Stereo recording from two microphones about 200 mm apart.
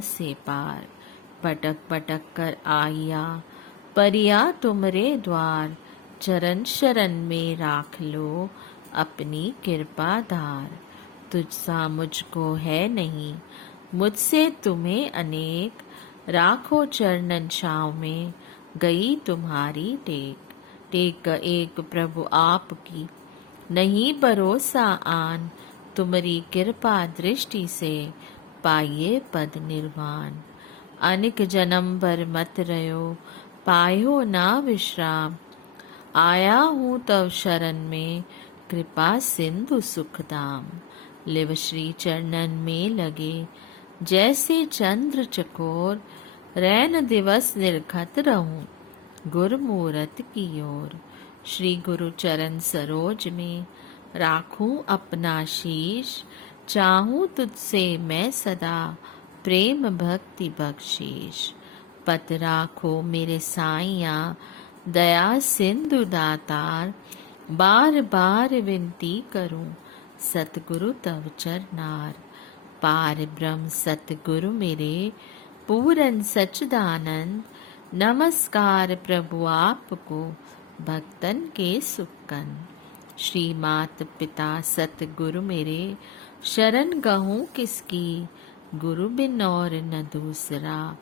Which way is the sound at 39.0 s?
65° left (ahead or behind).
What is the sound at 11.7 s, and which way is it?
A woman's voice, 55° left (ahead or behind).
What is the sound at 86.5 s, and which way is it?
A woman's voice, 60° left (ahead or behind).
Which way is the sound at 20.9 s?
65° left (ahead or behind).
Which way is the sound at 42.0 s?
65° left (ahead or behind).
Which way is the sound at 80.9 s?
60° left (ahead or behind).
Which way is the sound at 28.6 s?
60° left (ahead or behind).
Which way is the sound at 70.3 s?
60° left (ahead or behind).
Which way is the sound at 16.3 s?
65° left (ahead or behind).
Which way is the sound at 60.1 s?
60° left (ahead or behind).